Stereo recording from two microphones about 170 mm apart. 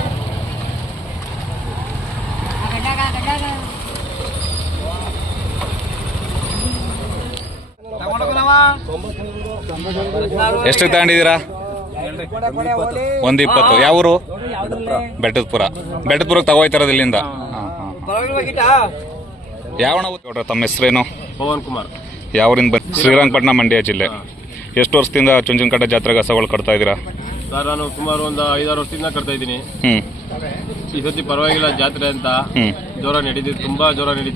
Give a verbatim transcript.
ಎಷ್ಟು ತಗೊಂಡಿದ್ದೀರಾ? ಒಂದು ಇಪ್ಪತ್ತು. ಯಾವ ಊರು? ಬೆಟ್ಟದಪುರ. ಬೆಟ್ಟದಪುರಕ್ಕೆ ತಗೋಯ್ತಾರದು ಇಲ್ಲಿಂದ? ಯಾವಣ? ತಮ್ಮ ಹೆಸರೇನು? ಪವನ್ ಕುಮಾರ್. ಯಾವರಿಂದ? ಶ್ರೀರಂಗಪಟ್ಟಣ, ಮಂಡ್ಯ ಜಿಲ್ಲೆ. ಎಷ್ಟು ವರ್ಷದಿಂದ ಚುಂಚನಕಟ್ಟೆ ಜಾತ್ರೆಗೆ ಹಸಗಳು ಕಟ್ತಾ ಇದ್ದೀರಾ? ಸರ್ ನಾನು ಸುಮಾರು ಒಂದು ಐದಾರು ವರ್ಷದಿಂದ ಕಟ್ತಾ ಇದ್ದೀನಿ. ಈ ಸತಿ ಪರವಾಗಿಲ್ಲ ಜಾತ್ರೆ ಅಂತ ಜೋರ ನಡೀತಿದೆ, ತುಂಬಾ ಜೋರ ನಡೀತಿದೆ.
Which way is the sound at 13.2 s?
5° left (ahead or behind).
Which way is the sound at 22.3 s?
5° left (ahead or behind).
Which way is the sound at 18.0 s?
50° left (ahead or behind).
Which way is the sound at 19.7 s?
5° left (ahead or behind).